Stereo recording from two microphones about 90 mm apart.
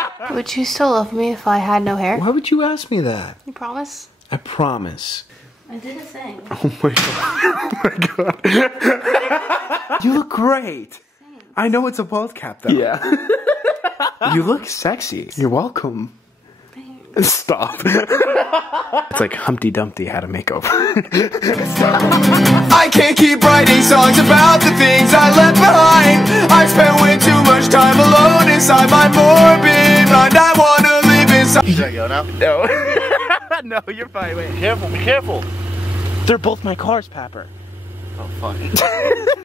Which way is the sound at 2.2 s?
75° left (ahead or behind).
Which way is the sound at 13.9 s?
40° left (ahead or behind).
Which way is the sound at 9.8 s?
35° left (ahead or behind).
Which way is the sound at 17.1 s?
35° left (ahead or behind).